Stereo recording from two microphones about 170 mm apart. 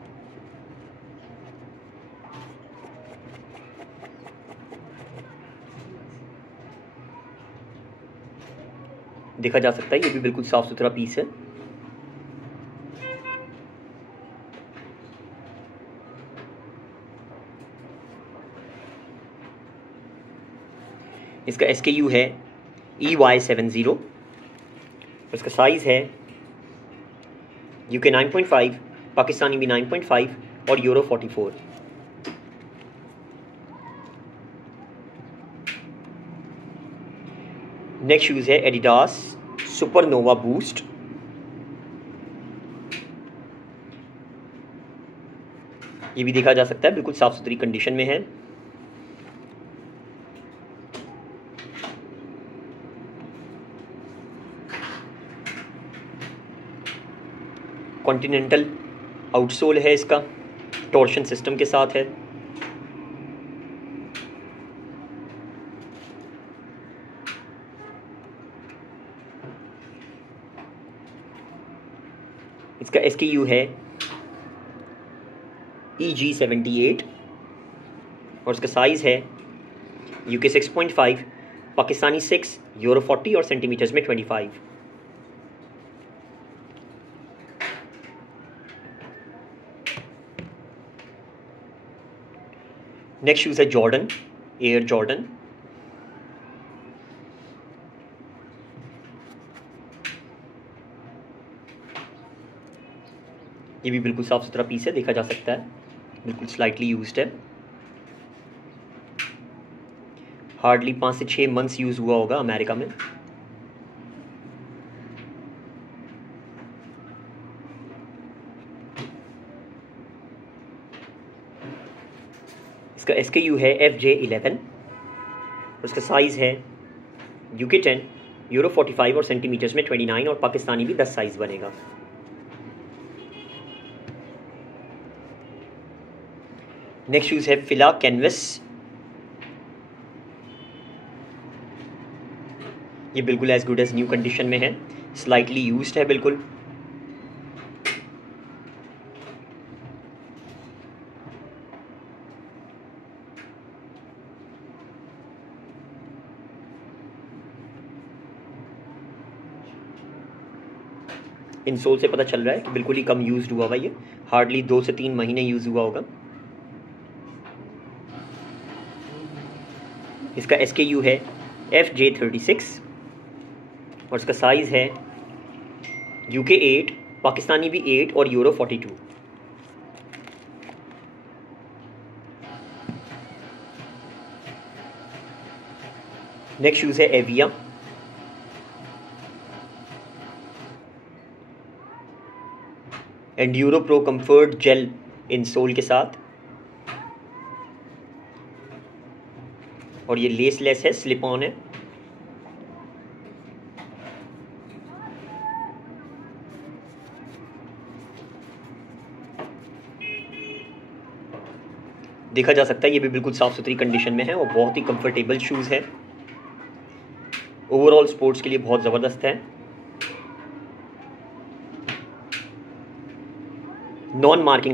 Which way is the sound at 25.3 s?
10° right (ahead or behind).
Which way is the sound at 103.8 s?
5° right (ahead or behind).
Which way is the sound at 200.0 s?
5° right (ahead or behind).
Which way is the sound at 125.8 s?
15° right (ahead or behind).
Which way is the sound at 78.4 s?
10° right (ahead or behind).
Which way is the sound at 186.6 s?
15° right (ahead or behind).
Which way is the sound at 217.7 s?
5° right (ahead or behind).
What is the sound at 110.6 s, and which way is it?
Speech, 5° right (ahead or behind).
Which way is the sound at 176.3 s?
5° right (ahead or behind).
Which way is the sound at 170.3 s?
10° right (ahead or behind).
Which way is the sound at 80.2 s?
5° right (ahead or behind).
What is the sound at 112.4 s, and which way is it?
Speech, 5° right (ahead or behind).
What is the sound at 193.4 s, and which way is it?
A man's voice, 5° right (ahead or behind).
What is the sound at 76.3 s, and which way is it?
Speech, 25° right (ahead or behind).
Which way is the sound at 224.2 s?
10° right (ahead or behind).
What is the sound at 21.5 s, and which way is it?
Speech, 5° right (ahead or behind).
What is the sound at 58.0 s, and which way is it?
A man's voice, 10° right (ahead or behind).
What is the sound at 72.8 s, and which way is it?
Speech, 10° right (ahead or behind).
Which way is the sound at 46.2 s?
10° right (ahead or behind).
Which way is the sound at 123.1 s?
10° right (ahead or behind).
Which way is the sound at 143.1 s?
5° right (ahead or behind).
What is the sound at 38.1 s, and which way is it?
Speech, 5° right (ahead or behind).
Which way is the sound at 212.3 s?
Centre (ahead or behind).